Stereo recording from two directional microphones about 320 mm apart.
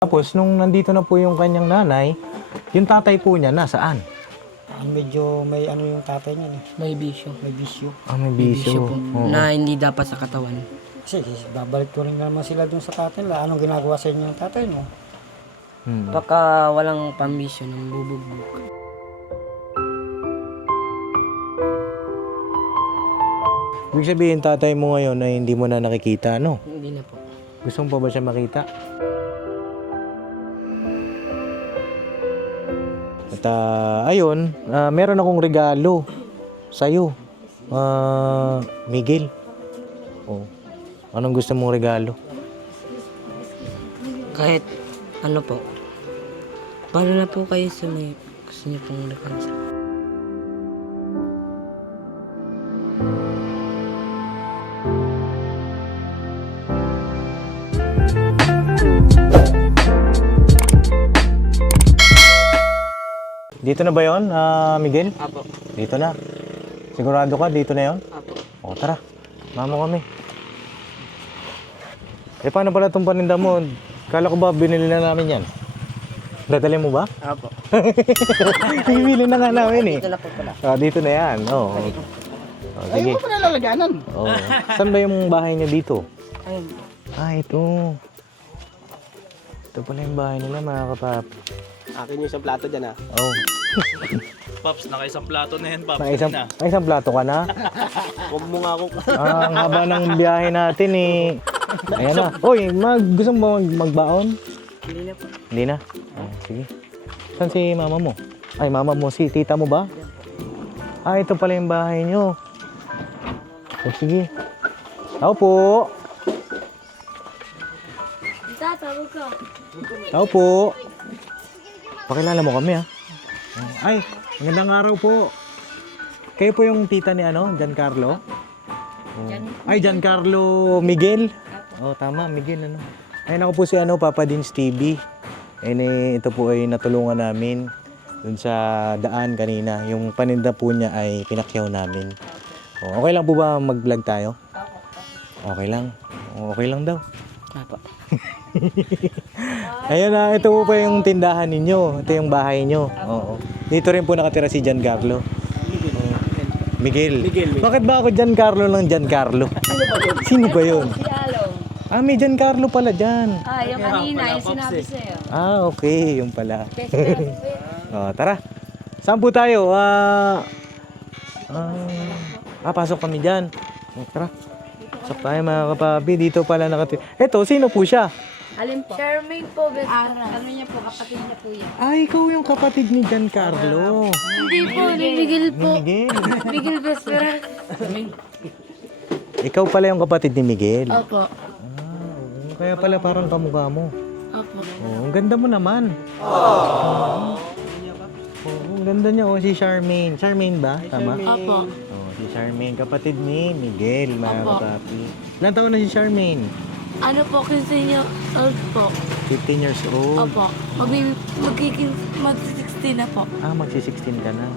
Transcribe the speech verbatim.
Tapos, nung nandito na po yung kanyang nanay, yung tatay po niya, nasaan? Ah, medyo may ano yung tatay niya. Eh. May bisyo. May bisyo. Ah, may bisyo. May bisyo po, na hindi dapat sa katawan. Kasi, babalik ko rin naman sila dun sa tatay nila. Anong ginagawa sa inyo ng tatay mo? Hmm. Baka walang pambisyo ng bubugbog. Ibig sabihin, tatay mo ngayon ay hindi mo na nakikita, no? Hindi na po. Gusto mo pa ba siya makita? At uh, ayun, uh, meron akong regalo sa'yo, uh, Miguel. Oh. Anong gusto mong regalo? Kahit ano po. Paano na po kayo sa may gusto niyo pong regalo? Dito na ba yun, uh, Miguel? Apo. Dito na. Sigurado ka, dito na yun? Apo. O, tara. Mama kami. Eh, paano pala itong paninda mo? Kala ko ba binili na namin yan? Dadali mo ba? Apo. Bibili na nga namin eh. Dito na po pala. Ah, dito na yan. Oo. Oh. Oh, sige. Ayaw mo pala lalaganan. Oh. Saan ba yung bahay niya dito? Ayun. Ah, ito. Ito pala yung bahay nila, mga kapap. Akin yung isang plato dyan, ah. Oo. Oh. Paps, naka-isang plato na yan, Paps. Naka-isang, naka-isang plato ka na? Huwag mo nga ako. Ah, ang haba ng biyahe natin, eh. Ayan na. Uy, mag, gusto mo mag magbaon? Hindi na po. Hindi na? Ah, sige. Saan si mama mo? Ay, mama mo, si tita mo ba? Ah, ito pala yung bahay nyo. O, sige. Tao po. Tita, tawag ka. Tao po. Pakilala mo kami, ha? Ay, magandang araw po. Kayo po yung tita ni ano, Giancarlo? Oh. Ay, Giancarlo Miguel? Oh, tama, Miguel, ano. Ayun ako po si ano, Papa Dins T V. Ayun, eh, ito po ay natulungan namin dun sa daan kanina. Yung paninda po niya ay pinakyaw namin. Oh, okay lang po ba mag-vlog tayo? Okay lang. Okay lang daw. Papa. Ayan na, ito po pa yung tindahan ninyo. Ito yung bahay nyo. Oo. Dito rin po nakatira si Giancarlo. Miguel. Uh, Miguel. Miguel. Bakit ba ako Giancarlo lang Giancarlo? Sino ba yun? Si Along. Ah, may Giancarlo pala dyan. Ah, yung kanina, yung sinabi sa'yo. Ah, okay. Yung pala. Oh, tara. Saan po tayo? Ah, uh, ah, pasok kami dyan. Oh, tara. Pasok tayo mga kapabi. Dito pala nakatira. Eto, sino po siya? Alin po? Charmaine po, best friend. Ano niya po, kapatid niya po yan. Ah, ikaw yung kapatid ni Giancarlo. Hindi po, ni Miguel po. Miguel? Miguel best friend. Ikaw pala yung kapatid ni Miguel? Opo. Ah, kaya pala parang kamukha mo. Opo. Oh, ang ganda mo naman. Oh. Oh, ang ganda niya. Oh, si Charmaine. Charmaine ba? Tama? Opo. Oh, si Charmaine. Kapatid ni Miguel, mga kapapi. Ilan taon na si Charmaine? Ano po, fifteen years old po. fifteen years old? Opo. Mag-sixteen mag na po. Ah, magsi-sixteen ka na.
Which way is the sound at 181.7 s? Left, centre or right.
Left.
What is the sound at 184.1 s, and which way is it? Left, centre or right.
Speech, centre.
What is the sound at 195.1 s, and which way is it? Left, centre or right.
Speech, left.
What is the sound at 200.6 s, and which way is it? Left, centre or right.
Speech, left.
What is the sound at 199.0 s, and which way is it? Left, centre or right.
Speech, left.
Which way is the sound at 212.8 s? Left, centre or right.
Right.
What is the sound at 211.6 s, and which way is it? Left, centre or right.
Speech, right.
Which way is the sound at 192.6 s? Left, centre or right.
Left.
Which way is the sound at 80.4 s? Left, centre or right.
Centre.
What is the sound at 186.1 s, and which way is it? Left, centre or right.
Speech, centre.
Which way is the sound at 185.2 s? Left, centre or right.
Right.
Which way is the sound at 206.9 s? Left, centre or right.
Right.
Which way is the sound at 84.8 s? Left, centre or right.
Centre.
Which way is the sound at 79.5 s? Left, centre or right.
Centre.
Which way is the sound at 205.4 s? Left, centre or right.
Left.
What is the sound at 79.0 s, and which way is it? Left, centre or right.
Speech, centre.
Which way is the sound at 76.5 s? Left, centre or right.
Centre.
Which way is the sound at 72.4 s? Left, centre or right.
Centre.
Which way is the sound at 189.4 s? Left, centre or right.
Centre.